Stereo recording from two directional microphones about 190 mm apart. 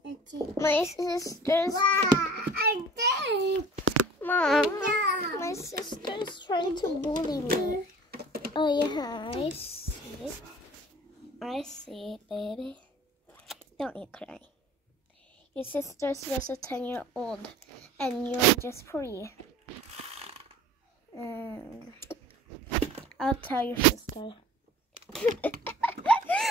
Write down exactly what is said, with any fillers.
My sister's. I did. Mom, no. My sister's trying to bully me. Oh yeah, I see it. I see it, baby. Don't you cry. Your sister's just a ten-year-old, and you're just three. And I'll tell your sister.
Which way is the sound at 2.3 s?
55° right (ahead or behind).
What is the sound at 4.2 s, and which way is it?
A child's voice, 10° left (ahead or behind).